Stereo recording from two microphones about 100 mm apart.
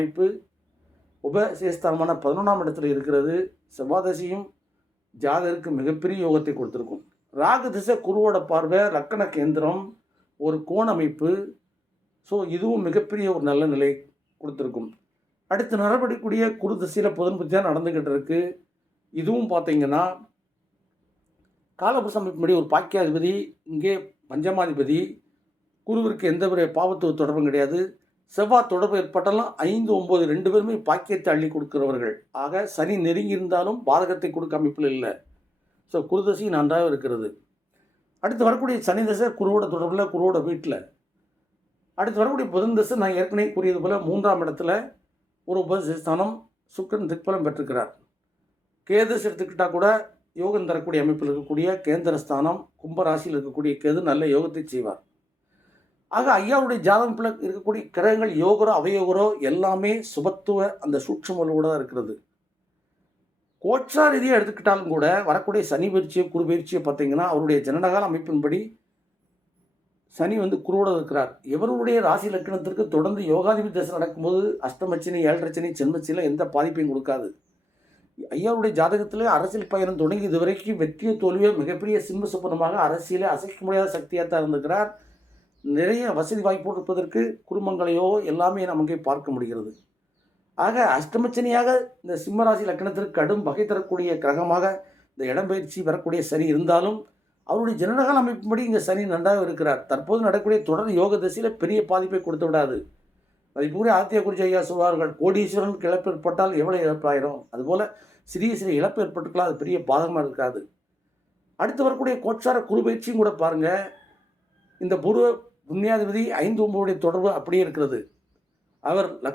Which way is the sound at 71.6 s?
25° right (ahead or behind).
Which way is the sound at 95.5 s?
25° right (ahead or behind).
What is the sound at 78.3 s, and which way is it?
Speech, 30° right (ahead or behind).